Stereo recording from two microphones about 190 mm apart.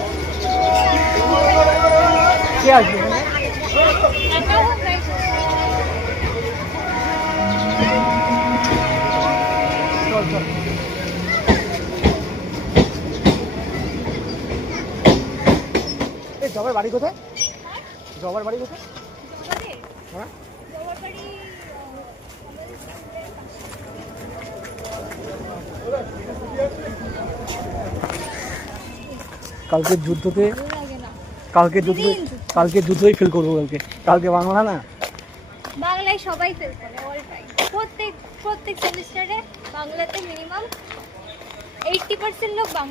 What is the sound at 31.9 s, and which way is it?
Speech, 25° right (ahead or behind).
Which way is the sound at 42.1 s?
30° right (ahead or behind).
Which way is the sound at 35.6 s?
30° right (ahead or behind).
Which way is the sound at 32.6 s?
5° right (ahead or behind).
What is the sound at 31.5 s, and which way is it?
Speech, centre (ahead or behind).